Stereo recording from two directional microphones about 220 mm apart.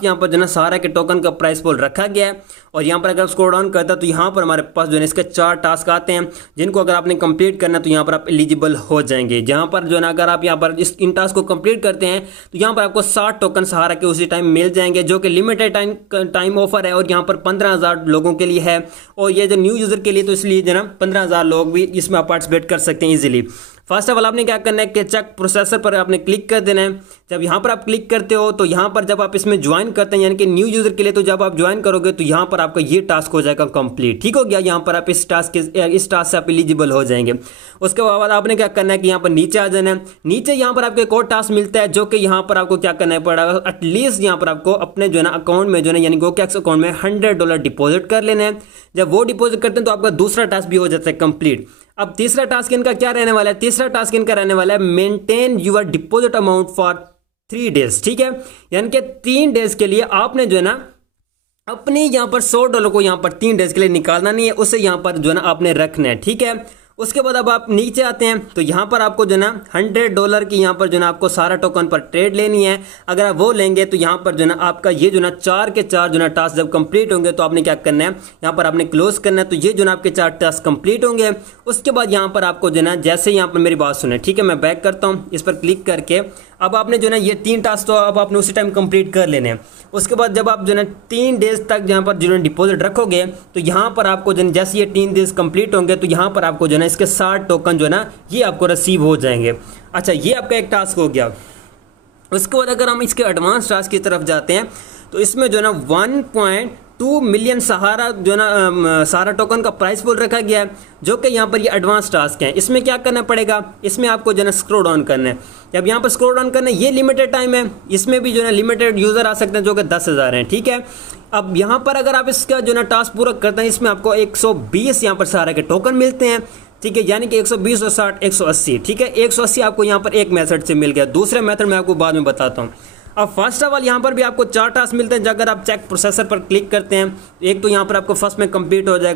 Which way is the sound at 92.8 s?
25° right (ahead or behind).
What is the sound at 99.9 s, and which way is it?
Speech, 25° right (ahead or behind).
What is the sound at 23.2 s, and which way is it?
Speech, 25° right (ahead or behind).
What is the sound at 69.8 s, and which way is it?
A man's voice, 20° right (ahead or behind).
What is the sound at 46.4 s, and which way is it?
A man's voice, 20° right (ahead or behind).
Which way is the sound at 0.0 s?
20° right (ahead or behind).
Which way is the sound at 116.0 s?
25° right (ahead or behind).